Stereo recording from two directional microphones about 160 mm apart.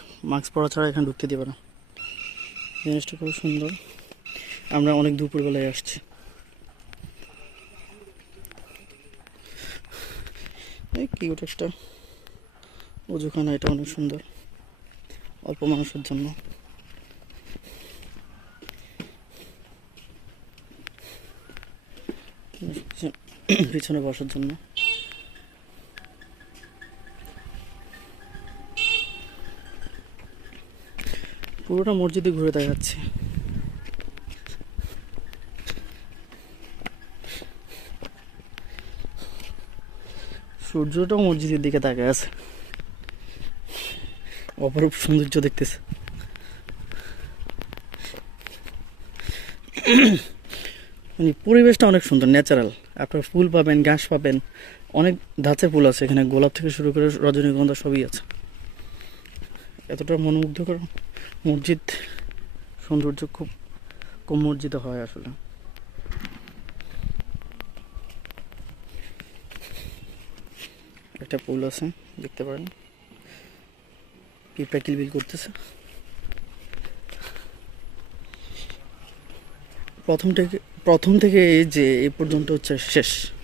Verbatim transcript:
Mask পরা ছাড়া এখানে ঢুকতে দেবে না। জিনিসটা খুব সুন্দর। আমরা অনেক দুপুরবেলায় আসছি। এই কিউট একটা উজুখানা, এটা অনেক সুন্দর, অল্প মানুষের জন্য। পিছনে বসার জন্য পুরোটা মসজিদে ঘুরে দেখাচ্ছে। সূর্যটাও মসজিদের দিকে তাকিয়ে আছে, অপরূপ সৌন্দর্য দেখতেছে। মানে পরিবেশটা অনেক সুন্দর, ন্যাচারাল। আপনার ফুল পাবেন, ঘাস পাবেন, অনেক ধাঁচের ফুল আছে এখানে, গোলাপ থেকে শুরু করে রজনীগন্ধা সবই আছে। এতটা মনোমুগ্ধকর মসজিদ, সৌন্দর্য খুব কম মসজিদে হয় আসলে। একটা পুল আছে দেখতে পারেন, পিঁপড়া কিলবিল করতেছে। প্রথম থেকে প্রথম থেকে এই যে এই পর্যন্ত হচ্ছে শেষ।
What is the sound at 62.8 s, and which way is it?
Speech, 15° right (ahead or behind).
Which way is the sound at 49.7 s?
90° right.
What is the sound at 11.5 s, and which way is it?
Speech, 40° right (ahead or behind).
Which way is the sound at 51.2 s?
80° right.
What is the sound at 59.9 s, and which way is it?
Speech, 70° right (ahead or behind).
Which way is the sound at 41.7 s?
40° right (ahead or behind).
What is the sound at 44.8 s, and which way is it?
Speech, 80° right.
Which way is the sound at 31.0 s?
65° left (ahead or behind).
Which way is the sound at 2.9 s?
30° right (ahead or behind).